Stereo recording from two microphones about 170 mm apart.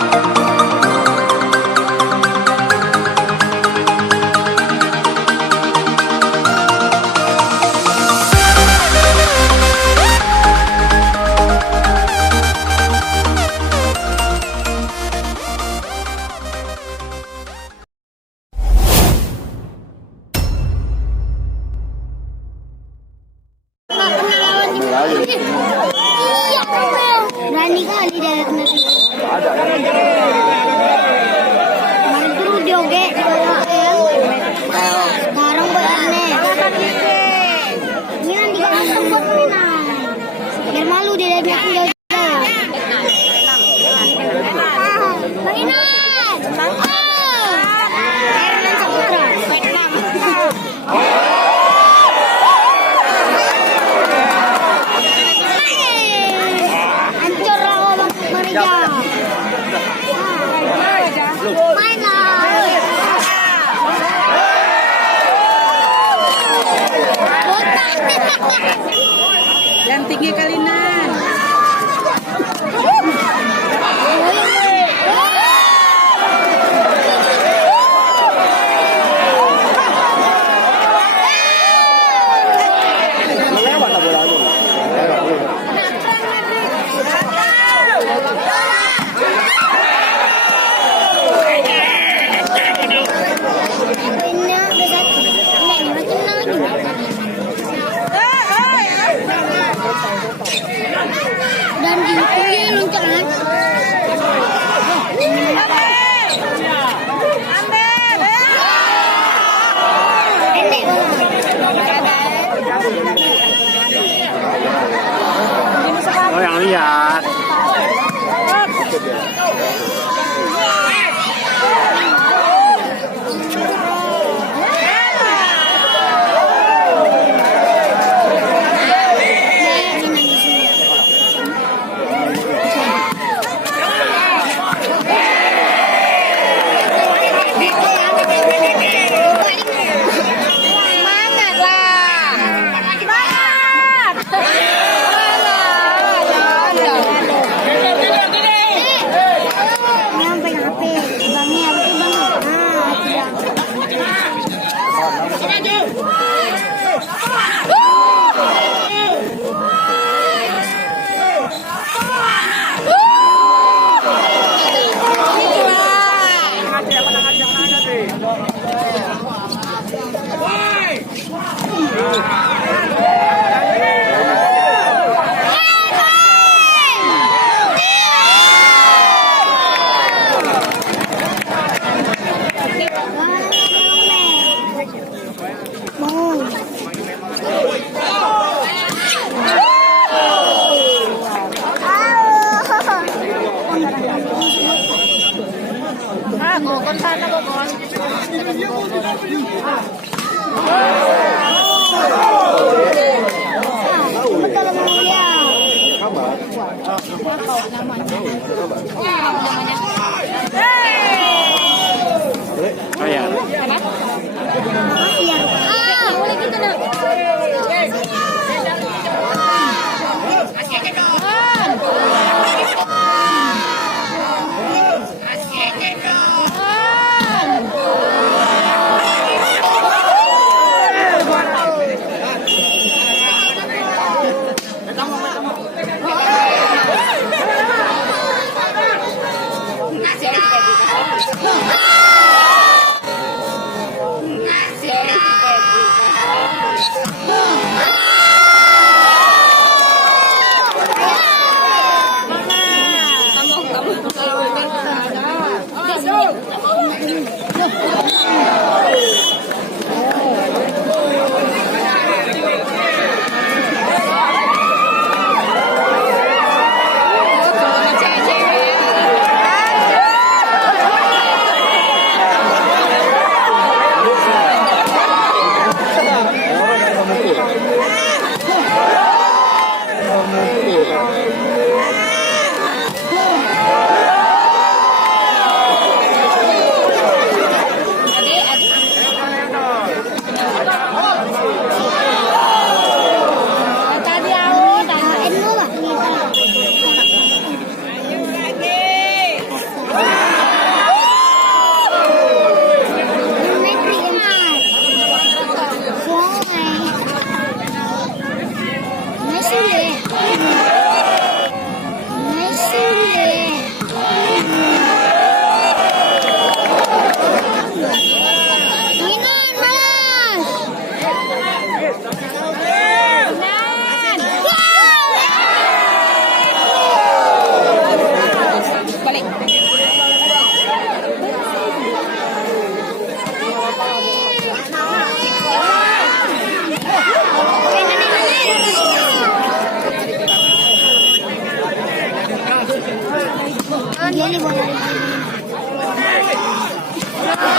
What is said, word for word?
रानी का आली डायरेक्ट में मंत्र उद्योगे धारम बदलने ये रानी का संपर्क में ना ये मालू डायरेक्ट में जाओ बहिना yang tinggi kalinan. Dan di sini luncuran. Oh yang lihat. Ah, gogol sana, gogol. Betul mulia. Kabar. Kaya. Ah, boleh gitu nak. Ini boleh.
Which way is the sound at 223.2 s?
Centre (ahead or behind).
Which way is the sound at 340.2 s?
30° left (ahead or behind).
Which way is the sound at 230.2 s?
35° left (ahead or behind).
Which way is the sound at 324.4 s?
30° right (ahead or behind).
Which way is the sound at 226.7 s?
25° left (ahead or behind).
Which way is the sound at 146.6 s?
25° left (ahead or behind).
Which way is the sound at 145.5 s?
20° left (ahead or behind).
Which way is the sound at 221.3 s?
25° left (ahead or behind).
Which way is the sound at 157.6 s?
30° left (ahead or behind).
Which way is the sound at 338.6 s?
25° right (ahead or behind).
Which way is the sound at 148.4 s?
65° right (ahead or behind).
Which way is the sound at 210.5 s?
10° left (ahead or behind).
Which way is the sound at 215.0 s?
40° right (ahead or behind).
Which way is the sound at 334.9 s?
20° right (ahead or behind).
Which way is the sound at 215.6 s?
20° right (ahead or behind).